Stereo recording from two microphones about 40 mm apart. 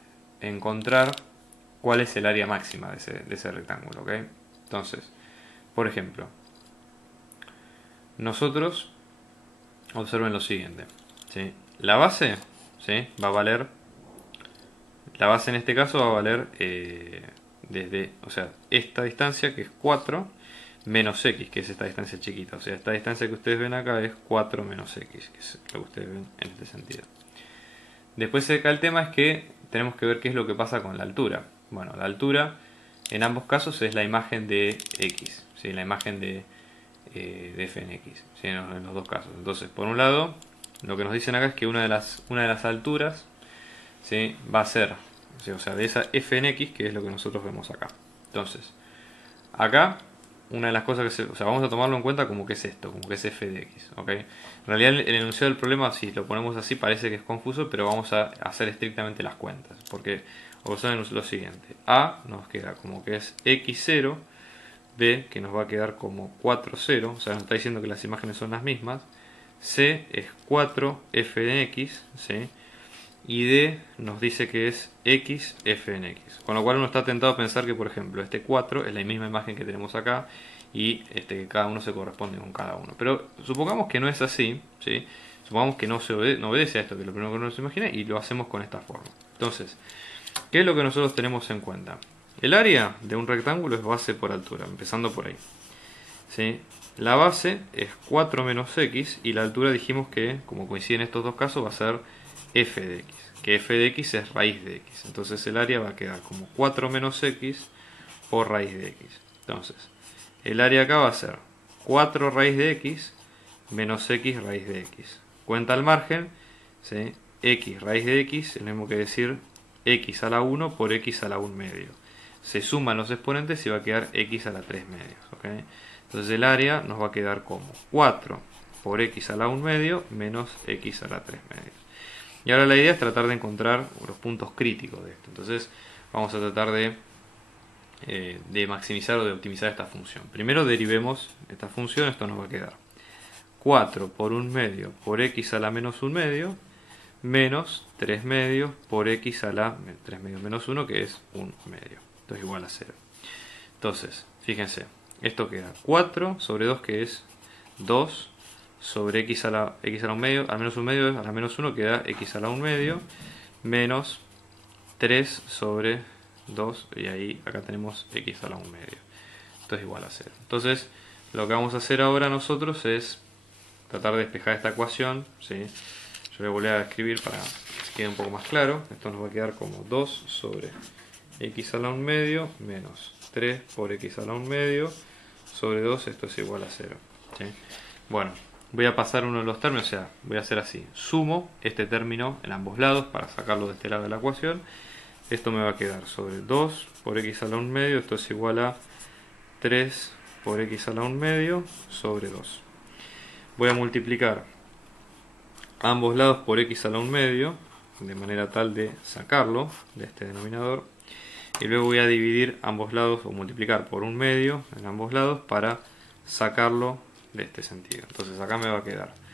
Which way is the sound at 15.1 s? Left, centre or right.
Centre.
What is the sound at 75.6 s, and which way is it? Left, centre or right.
Speech, left.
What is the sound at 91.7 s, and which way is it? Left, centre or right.
Speech, centre.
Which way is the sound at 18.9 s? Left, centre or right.
Left.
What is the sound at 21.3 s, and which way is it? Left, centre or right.
Speech, centre.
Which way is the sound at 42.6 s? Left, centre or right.
Centre.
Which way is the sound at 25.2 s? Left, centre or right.
Left.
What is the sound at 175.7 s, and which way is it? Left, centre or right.
Speech, left.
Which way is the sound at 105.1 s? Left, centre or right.
Left.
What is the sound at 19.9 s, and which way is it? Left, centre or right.
Speech, left.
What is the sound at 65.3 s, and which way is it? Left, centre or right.
Speech, centre.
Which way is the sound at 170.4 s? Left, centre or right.
Centre.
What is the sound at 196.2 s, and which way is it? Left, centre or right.
Speech, left.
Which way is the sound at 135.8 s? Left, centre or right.
Centre.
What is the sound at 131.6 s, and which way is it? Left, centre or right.
Speech, left.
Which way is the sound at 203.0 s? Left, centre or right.
Left.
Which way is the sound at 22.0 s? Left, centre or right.
Left.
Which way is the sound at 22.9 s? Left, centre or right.
Left.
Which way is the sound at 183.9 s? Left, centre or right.
Left.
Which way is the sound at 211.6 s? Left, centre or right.
Centre.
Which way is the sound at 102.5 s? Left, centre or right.
Left.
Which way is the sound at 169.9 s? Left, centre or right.
Left.